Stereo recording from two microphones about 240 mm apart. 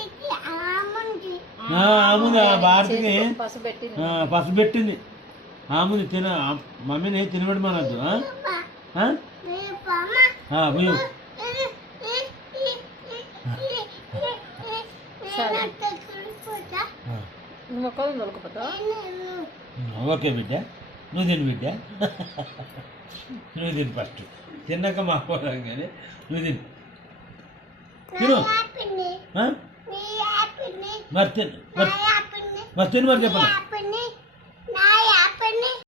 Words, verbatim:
ఆముంది భారతికి పసుపు పెట్టింది. ఆముంది తిన మమ్మీని తినబడి మనద్దు. ఓకే బిడ్డ, నువ్వు తిని బిడ్డ, నువ్వు తిని ఫస్ట్. తిన్నాక మా పోదాం కానీ నువ్వు తిని తిను. మరి తిను మరి తిను మరి చెప్పండి.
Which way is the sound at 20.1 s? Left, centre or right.
Right.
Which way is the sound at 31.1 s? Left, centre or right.
Right.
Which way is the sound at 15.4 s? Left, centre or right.
Centre.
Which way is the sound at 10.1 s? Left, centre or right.
Centre.